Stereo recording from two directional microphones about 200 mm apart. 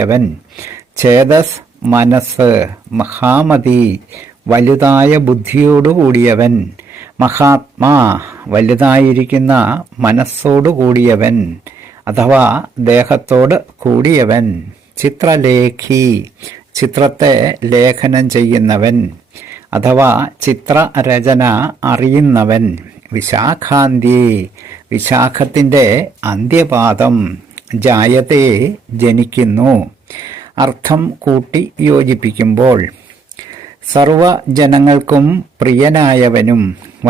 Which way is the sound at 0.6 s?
15° right (ahead or behind).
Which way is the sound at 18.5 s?
15° right (ahead or behind).